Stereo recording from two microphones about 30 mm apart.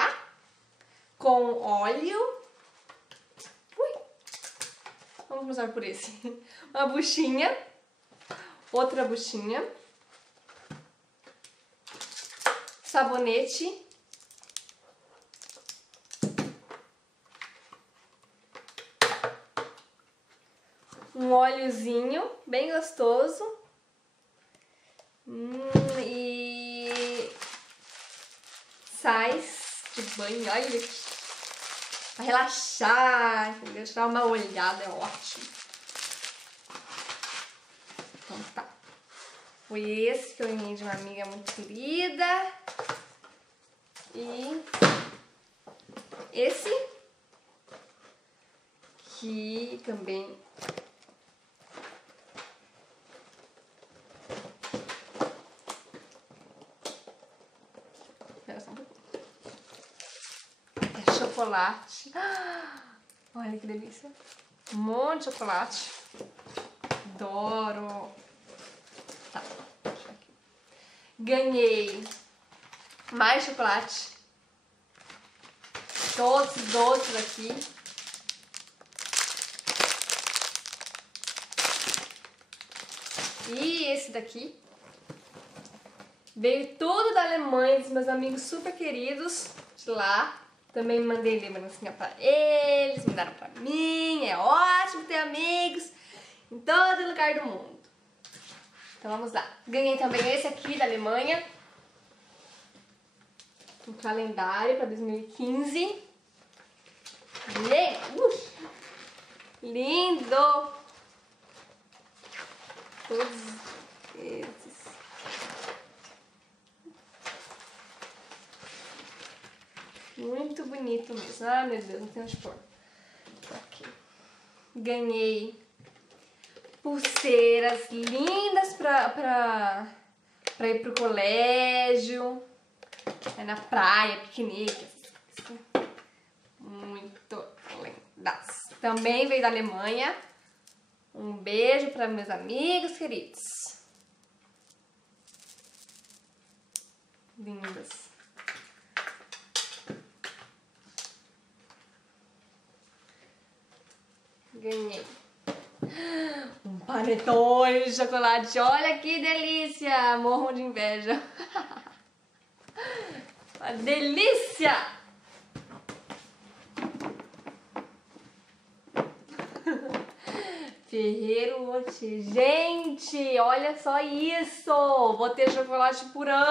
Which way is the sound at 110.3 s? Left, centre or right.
Centre.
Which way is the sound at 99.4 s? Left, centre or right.
Centre.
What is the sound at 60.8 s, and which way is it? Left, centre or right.
Speech, centre.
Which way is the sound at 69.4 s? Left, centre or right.
Centre.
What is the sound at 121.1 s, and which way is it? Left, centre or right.
Speech, centre.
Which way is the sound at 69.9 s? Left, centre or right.
Centre.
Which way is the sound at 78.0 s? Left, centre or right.
Centre.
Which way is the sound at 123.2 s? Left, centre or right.
Centre.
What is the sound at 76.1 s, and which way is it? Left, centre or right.
Speech, centre.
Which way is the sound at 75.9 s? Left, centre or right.
Centre.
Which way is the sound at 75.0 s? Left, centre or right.
Centre.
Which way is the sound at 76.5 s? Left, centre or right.
Centre.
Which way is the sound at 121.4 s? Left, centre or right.
Centre.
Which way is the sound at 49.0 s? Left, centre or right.
Centre.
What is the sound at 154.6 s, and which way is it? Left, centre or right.
Speech, centre.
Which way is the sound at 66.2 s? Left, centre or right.
Centre.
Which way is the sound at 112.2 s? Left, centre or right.
Centre.